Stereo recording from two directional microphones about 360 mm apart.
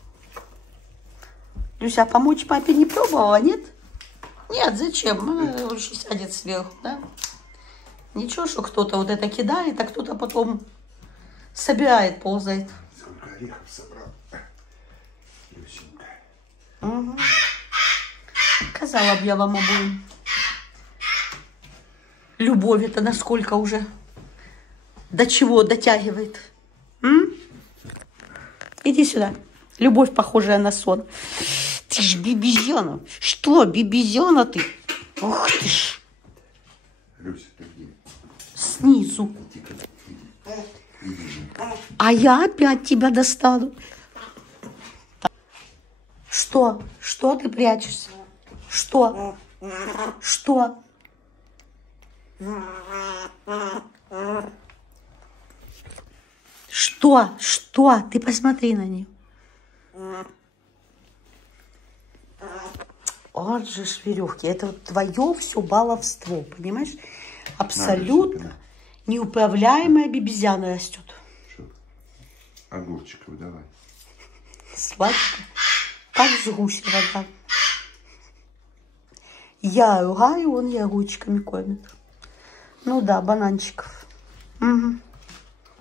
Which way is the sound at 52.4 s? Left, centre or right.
Left.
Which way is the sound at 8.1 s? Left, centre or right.
Centre.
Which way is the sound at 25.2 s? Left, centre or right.
Centre.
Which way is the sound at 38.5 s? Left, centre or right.
Centre.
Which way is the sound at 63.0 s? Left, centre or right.
Centre.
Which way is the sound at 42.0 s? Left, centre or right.
Centre.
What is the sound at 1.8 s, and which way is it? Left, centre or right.
Speech, centre.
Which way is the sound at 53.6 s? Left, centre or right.
Left.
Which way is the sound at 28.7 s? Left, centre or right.
Centre.